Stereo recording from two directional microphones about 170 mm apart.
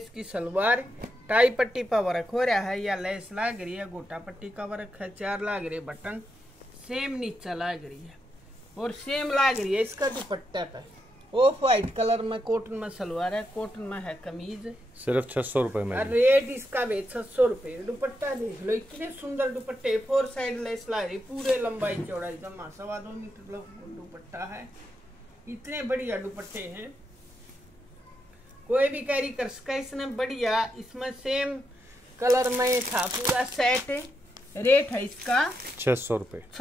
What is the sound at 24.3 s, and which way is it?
Speech, 15° right (ahead or behind).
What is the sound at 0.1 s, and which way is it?
Speech, 5° right (ahead or behind).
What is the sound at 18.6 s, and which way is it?
Speech, 15° right (ahead or behind).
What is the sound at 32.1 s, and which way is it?
Speech, 15° right (ahead or behind).